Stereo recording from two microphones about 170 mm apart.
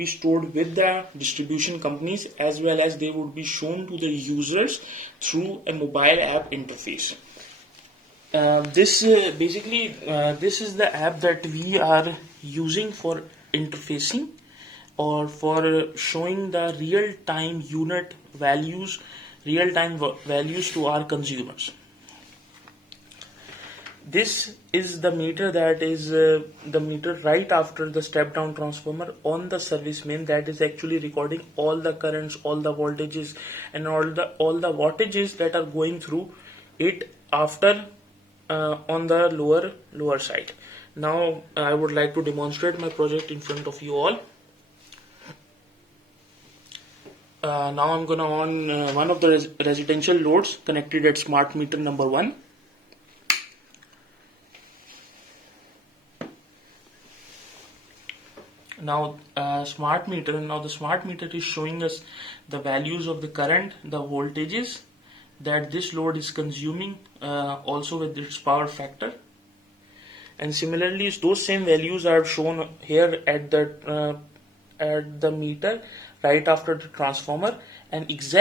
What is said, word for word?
be stored with the distribution companies, as well as they would be shown to the users through a mobile app interface. Uh, this uh, basically uh, this is the app that we are using for interfacing or for showing the real-time unit values, real-time values to our consumers. This is the meter that is uh, the meter right after the step down transformer on the service main, that is actually recording all the currents, all the voltages and all the all the wattages that are going through it after uh, on the lower lower side. Now I would like to demonstrate my project in front of you all. Uh, now I'm gonna on uh, one of the res residential loads connected at smart meter number one. Now uh, smart meter, now the smart meter is showing us the values of the current, the voltages that this load is consuming, uh, also with its power factor. And similarly, those same values are shown here at the uh, at the meter right after the transformer, and exactly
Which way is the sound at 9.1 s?
35° right (ahead or behind).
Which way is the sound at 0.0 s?
60° right (ahead or behind).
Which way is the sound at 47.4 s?
30° right (ahead or behind).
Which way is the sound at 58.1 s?
Centre (ahead or behind).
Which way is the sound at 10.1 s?
20° right (ahead or behind).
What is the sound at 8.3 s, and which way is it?
Speech, 65° right (ahead or behind).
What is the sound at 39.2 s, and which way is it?
Speech, 15° right (ahead or behind).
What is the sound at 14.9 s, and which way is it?
Speech, 20° right (ahead or behind).